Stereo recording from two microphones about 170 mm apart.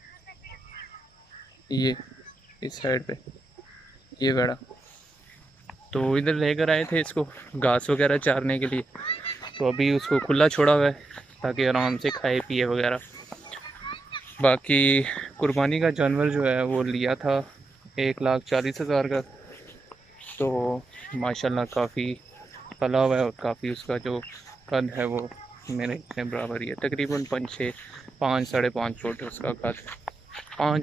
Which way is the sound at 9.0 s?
30° left (ahead or behind).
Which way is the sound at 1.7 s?
25° left (ahead or behind).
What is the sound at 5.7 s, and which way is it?
Speech, centre (ahead or behind).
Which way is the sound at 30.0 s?
5° left (ahead or behind).